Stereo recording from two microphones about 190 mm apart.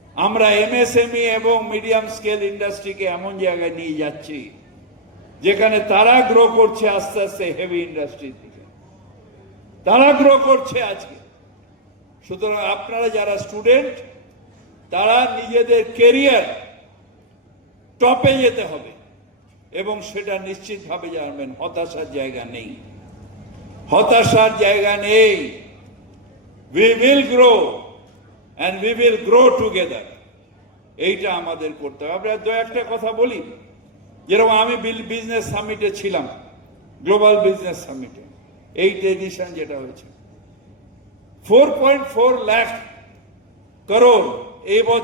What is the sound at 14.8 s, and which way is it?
A man's voice, 40° right (ahead or behind).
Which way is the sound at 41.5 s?
40° right (ahead or behind).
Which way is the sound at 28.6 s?
40° right (ahead or behind).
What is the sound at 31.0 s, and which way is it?
A man's voice, 40° right (ahead or behind).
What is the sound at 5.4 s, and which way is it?
A man's voice, 45° right (ahead or behind).